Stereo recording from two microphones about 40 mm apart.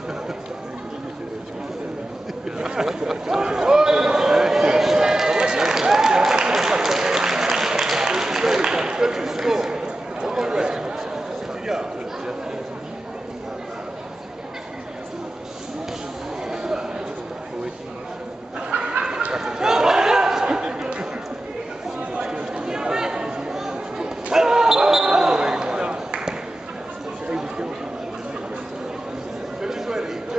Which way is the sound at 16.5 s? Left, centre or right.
Centre.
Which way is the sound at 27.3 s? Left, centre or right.
Right.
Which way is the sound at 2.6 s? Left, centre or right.
Centre.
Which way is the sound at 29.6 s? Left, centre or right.
Centre.